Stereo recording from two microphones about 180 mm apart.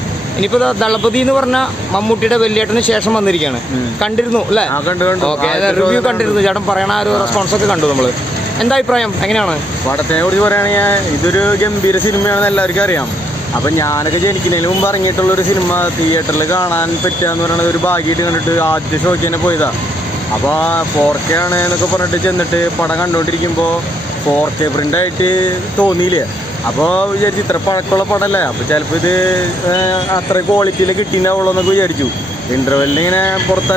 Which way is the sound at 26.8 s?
5° left (ahead or behind).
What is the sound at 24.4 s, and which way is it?
Speech, 15° left (ahead or behind).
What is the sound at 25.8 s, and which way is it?
Speech, 25° left (ahead or behind).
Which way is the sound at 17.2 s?
15° left (ahead or behind).